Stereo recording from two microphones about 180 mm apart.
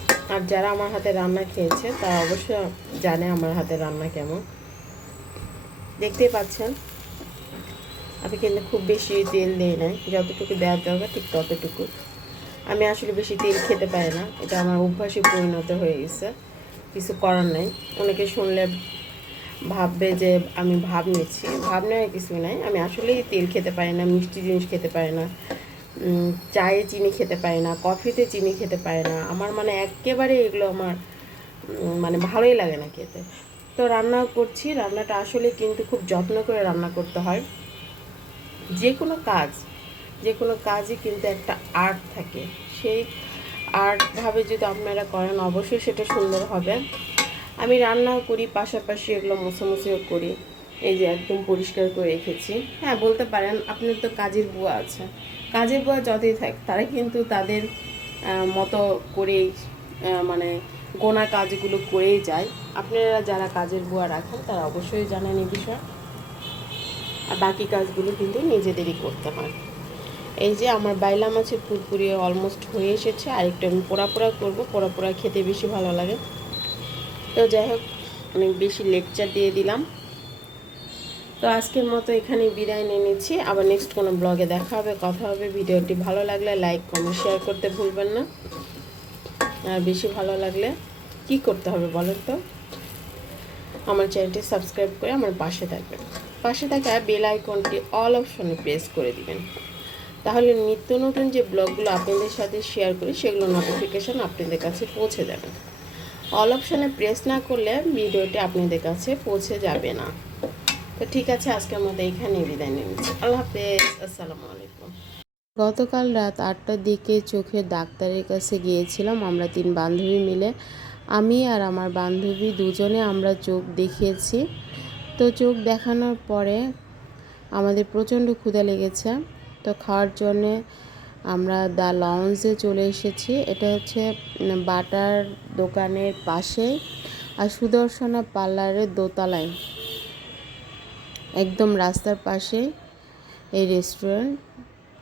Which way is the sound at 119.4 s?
20° right (ahead or behind).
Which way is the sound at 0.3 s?
10° right (ahead or behind).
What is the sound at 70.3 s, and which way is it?
A woman's voice, centre (ahead or behind).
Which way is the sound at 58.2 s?
15° right (ahead or behind).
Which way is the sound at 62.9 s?
5° left (ahead or behind).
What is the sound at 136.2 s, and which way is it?
Speech, 20° right (ahead or behind).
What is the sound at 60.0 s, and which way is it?
Speech, 15° right (ahead or behind).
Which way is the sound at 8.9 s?
10° right (ahead or behind).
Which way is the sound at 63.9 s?
25° left (ahead or behind).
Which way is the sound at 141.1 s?
25° right (ahead or behind).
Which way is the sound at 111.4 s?
5° right (ahead or behind).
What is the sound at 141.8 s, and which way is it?
Speech, 25° right (ahead or behind).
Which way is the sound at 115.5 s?
20° right (ahead or behind).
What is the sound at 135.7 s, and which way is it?
Speech, 45° right (ahead or behind).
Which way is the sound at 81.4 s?
10° right (ahead or behind).